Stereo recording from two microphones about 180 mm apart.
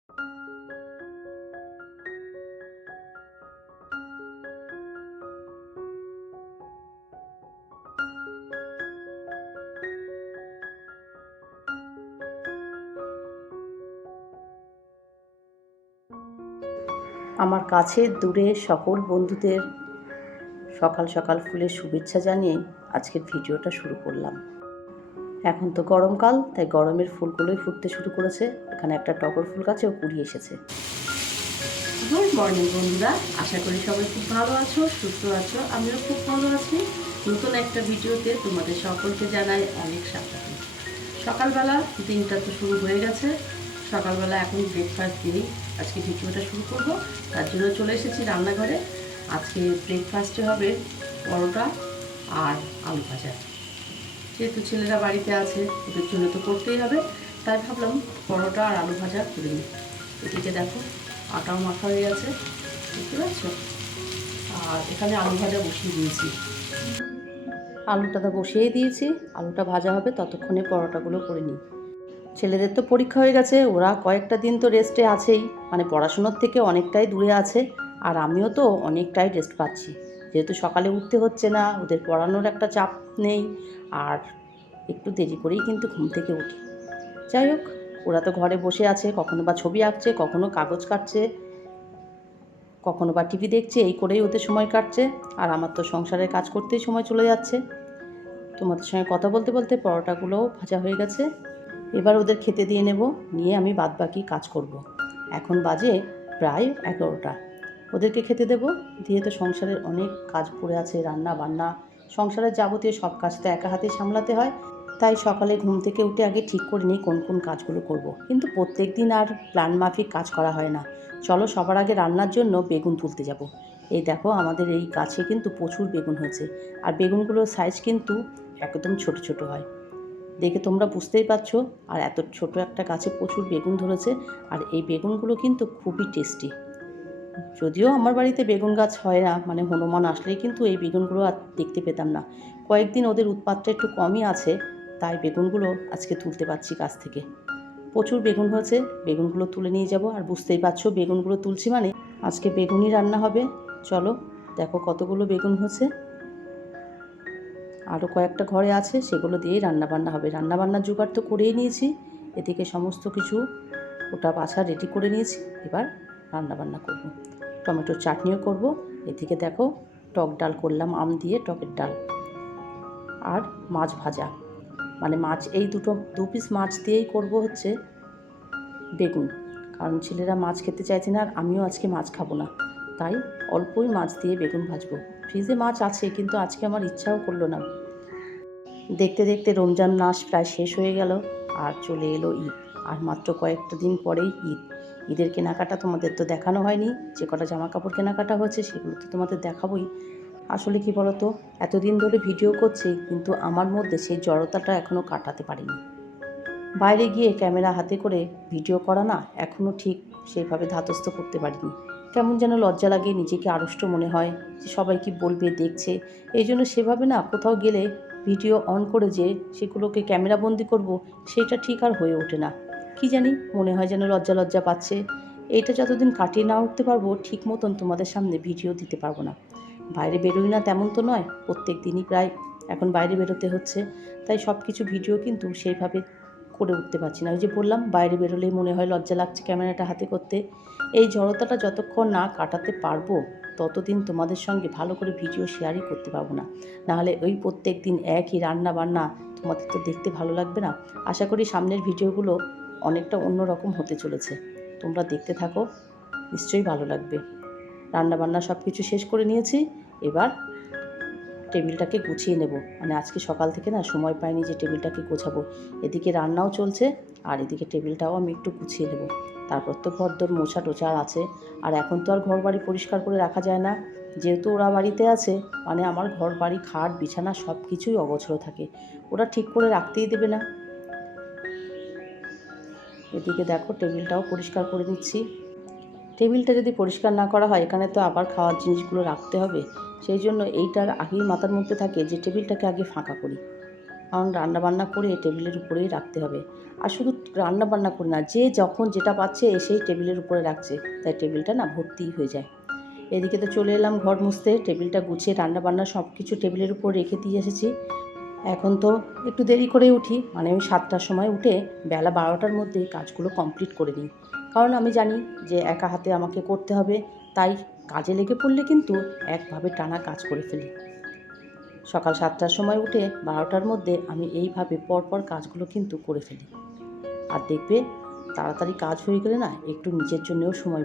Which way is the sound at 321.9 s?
10° left (ahead or behind).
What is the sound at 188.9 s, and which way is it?
Speech, 10° left (ahead or behind).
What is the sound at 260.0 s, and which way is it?
Speech, 10° left (ahead or behind).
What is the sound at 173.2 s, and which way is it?
Speech, 10° left (ahead or behind).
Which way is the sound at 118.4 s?
10° left (ahead or behind).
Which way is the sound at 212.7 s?
10° left (ahead or behind).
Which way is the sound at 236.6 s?
10° left (ahead or behind).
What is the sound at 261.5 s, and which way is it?
Speech, 10° left (ahead or behind).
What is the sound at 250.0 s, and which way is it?
Speech, 10° left (ahead or behind).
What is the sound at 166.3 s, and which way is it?
Speech, 15° left (ahead or behind).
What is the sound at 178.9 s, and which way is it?
Speech, 10° left (ahead or behind).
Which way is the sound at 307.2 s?
10° left (ahead or behind).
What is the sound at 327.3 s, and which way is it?
Speech, 10° left (ahead or behind).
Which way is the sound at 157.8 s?
15° left (ahead or behind).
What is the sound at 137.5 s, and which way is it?
Speech, 10° left (ahead or behind).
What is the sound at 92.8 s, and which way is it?
Speech, 5° left (ahead or behind).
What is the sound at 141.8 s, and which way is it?
A woman's voice, 10° left (ahead or behind).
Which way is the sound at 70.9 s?
5° left (ahead or behind).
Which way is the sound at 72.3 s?
10° left (ahead or behind).